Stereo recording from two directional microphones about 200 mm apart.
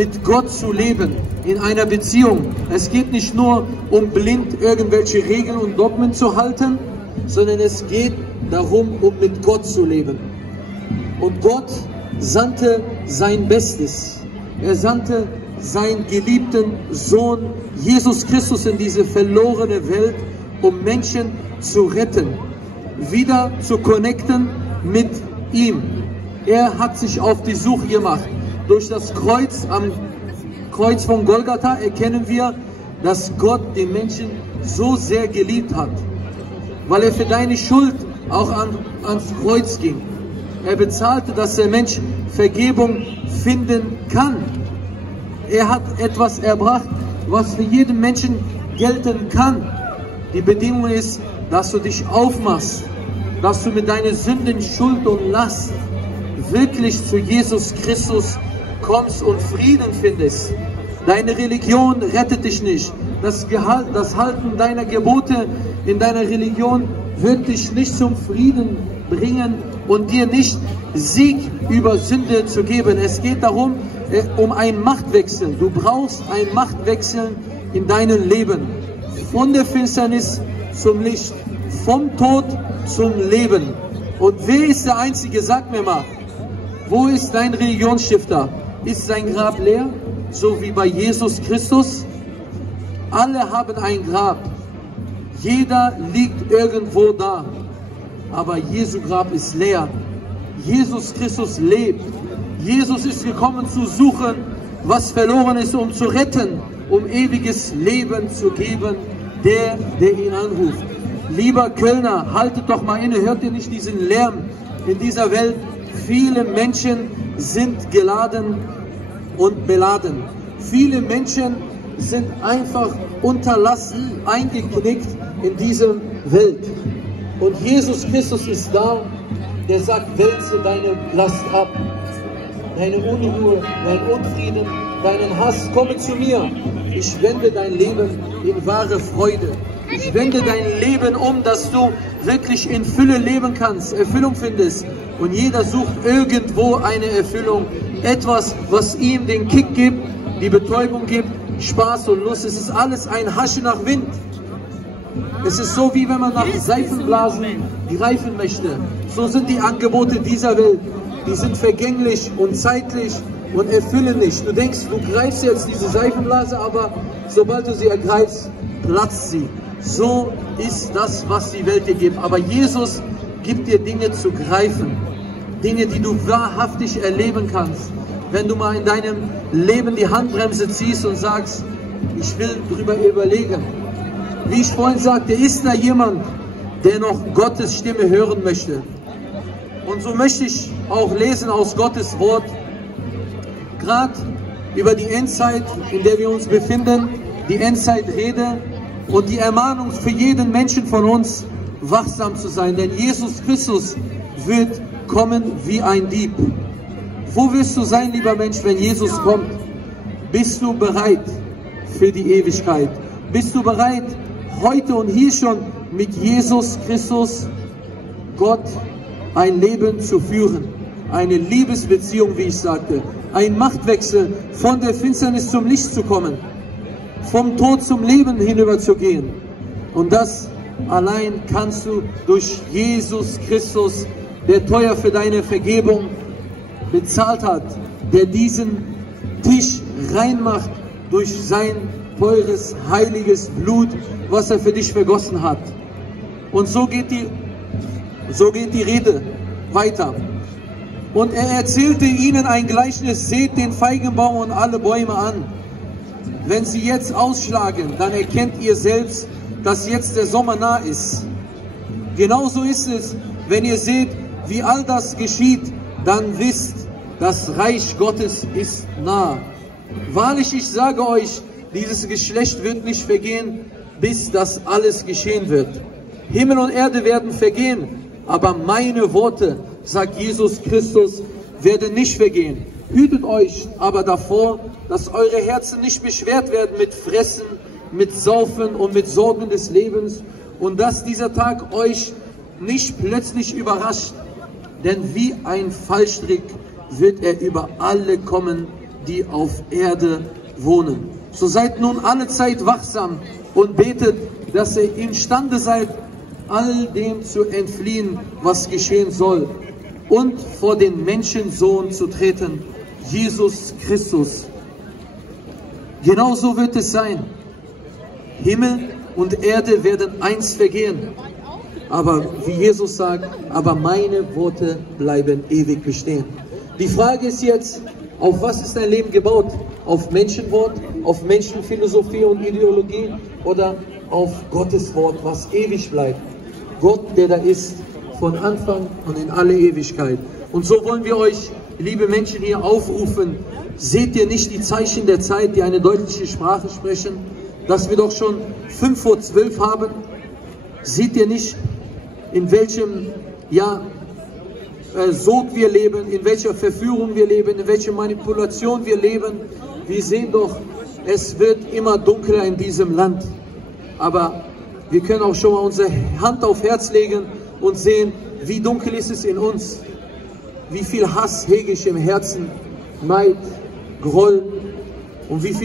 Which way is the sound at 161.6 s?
15° right (ahead or behind).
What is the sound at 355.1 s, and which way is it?
A man's voice, 15° right (ahead or behind).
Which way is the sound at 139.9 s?
55° left (ahead or behind).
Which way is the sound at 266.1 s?
15° right (ahead or behind).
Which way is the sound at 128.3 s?
35° right (ahead or behind).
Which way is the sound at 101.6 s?
Centre (ahead or behind).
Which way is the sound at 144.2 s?
15° right (ahead or behind).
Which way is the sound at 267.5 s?
5° right (ahead or behind).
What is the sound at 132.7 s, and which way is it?
Speech, 40° right (ahead or behind).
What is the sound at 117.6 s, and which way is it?
Speech, 5° right (ahead or behind).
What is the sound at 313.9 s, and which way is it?
A man's voice, 10° left (ahead or behind).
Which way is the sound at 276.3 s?
5° right (ahead or behind).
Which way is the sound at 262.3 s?
15° right (ahead or behind).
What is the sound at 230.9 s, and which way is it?
A man's voice, 15° right (ahead or behind).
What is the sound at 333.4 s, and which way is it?
A man's voice, 35° right (ahead or behind).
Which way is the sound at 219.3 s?
15° right (ahead or behind).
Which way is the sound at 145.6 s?
30° right (ahead or behind).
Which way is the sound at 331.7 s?
30° right (ahead or behind).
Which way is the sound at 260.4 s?
15° right (ahead or behind).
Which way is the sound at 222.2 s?
15° right (ahead or behind).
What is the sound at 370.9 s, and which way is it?
A man's voice, 15° right (ahead or behind).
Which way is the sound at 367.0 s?
15° right (ahead or behind).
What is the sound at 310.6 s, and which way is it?
A man's voice, 5° right (ahead or behind).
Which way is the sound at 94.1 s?
5° right (ahead or behind).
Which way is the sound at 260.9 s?
30° right (ahead or behind).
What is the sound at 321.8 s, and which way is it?
A man's voice, 15° right (ahead or behind).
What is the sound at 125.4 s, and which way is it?
A man's voice, 20° right (ahead or behind).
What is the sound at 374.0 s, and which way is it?
A man's voice, 15° right (ahead or behind).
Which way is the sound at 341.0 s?
5° right (ahead or behind).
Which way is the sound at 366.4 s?
30° right (ahead or behind).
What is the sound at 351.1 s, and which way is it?
A man's voice, 15° right (ahead or behind).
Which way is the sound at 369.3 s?
10° right (ahead or behind).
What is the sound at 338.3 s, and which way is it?
A man's voice, 15° right (ahead or behind).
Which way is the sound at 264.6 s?
15° right (ahead or behind).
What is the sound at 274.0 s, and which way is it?
A man's voice, 5° right (ahead or behind).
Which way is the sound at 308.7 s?
Centre (ahead or behind).